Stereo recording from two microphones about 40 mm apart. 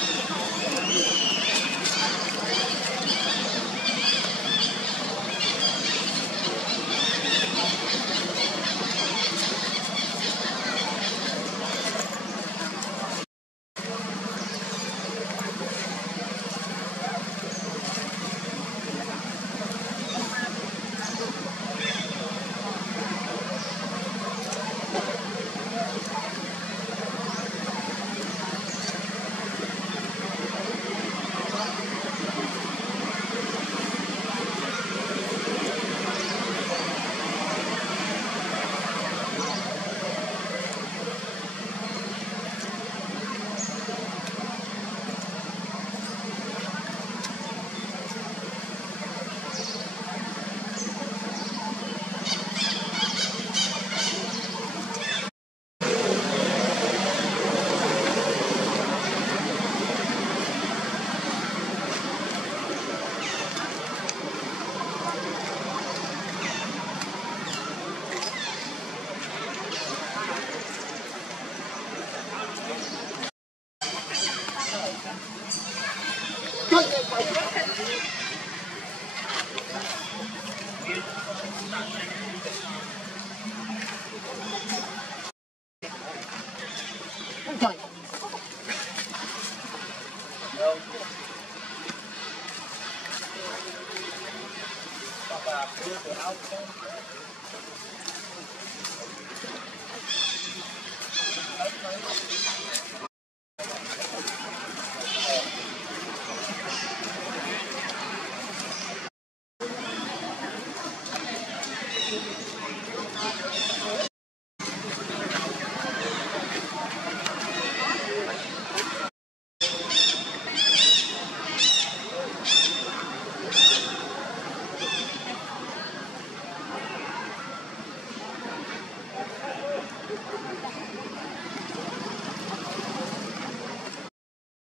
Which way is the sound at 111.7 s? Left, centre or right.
Centre.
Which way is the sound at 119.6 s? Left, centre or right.
Centre.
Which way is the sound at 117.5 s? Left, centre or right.
Left.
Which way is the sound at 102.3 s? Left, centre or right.
Left.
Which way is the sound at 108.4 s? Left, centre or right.
Centre.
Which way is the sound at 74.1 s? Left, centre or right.
Centre.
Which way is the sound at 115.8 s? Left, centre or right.
Centre.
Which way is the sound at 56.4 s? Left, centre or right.
Centre.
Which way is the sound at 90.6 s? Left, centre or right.
Centre.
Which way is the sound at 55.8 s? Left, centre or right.
Centre.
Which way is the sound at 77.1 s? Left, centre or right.
Centre.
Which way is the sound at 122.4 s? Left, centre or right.
Centre.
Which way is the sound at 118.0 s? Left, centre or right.
Centre.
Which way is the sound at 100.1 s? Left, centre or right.
Left.